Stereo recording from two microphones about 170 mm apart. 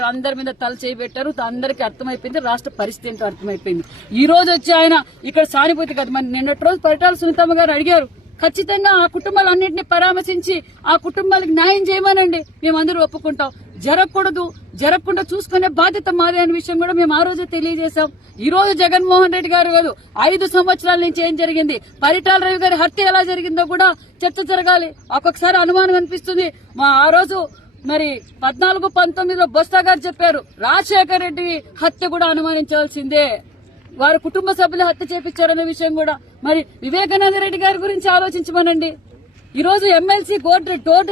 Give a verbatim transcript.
అందరి మీద తల చేయి పెట్టారు. అందరికీ అర్థమైపోయింది, రాష్ట్ర పరిస్థితి ఏంటో అర్థమైపోయింది. ఈ రోజు వచ్చి ఆయన ఇక్కడ సానుభూతి కదా, మరి నిన్నటి రోజు పరిటాల సునీతమ్మ గారు అడిగారు, ఖచ్చితంగా ఆ కుటుంబాలన్నింటినీ పరామర్శించి ఆ కుటుంబాలకు న్యాయం చేయమనండి, మేమందరూ ఒప్పుకుంటాం. జరగకూడదు, జరగకుండా చూసుకునే బాధ్యత మాదే అనే విషయం కూడా మేము ఆ రోజే తెలియజేశాం. ఈ రోజు జగన్మోహన్ రెడ్డి గారు కాదు, ఐదు సంవత్సరాల నుంచి ఏం జరిగింది, పరిటాల రవి గారి హత్య ఎలా జరిగిందో కూడా చర్చ జరగాలి. ఒక్కొక్కసారి అనుమానం అనిపిస్తుంది. మా ఆ రోజు మరి పద్నాలుగు పంతొమ్మిదిలో బొత్స గారు చెప్పారు, రాజశేఖర రెడ్డి హత్య కూడా అనుమానించాల్సిందే, వారి కుటుంబ సభ్యులు హత్య చేపించారనే విషయం కూడా. మరి వివేకానంద రెడ్డి గారి గురించి ఆలోచించమనండి. ఈ రోజు ఎమ్మెల్సీ డోర్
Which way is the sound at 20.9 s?
30° left (ahead or behind).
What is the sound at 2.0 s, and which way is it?
Speech, 30° left (ahead or behind).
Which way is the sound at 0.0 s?
30° left (ahead or behind).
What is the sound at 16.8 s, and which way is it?
Speech, 30° left (ahead or behind).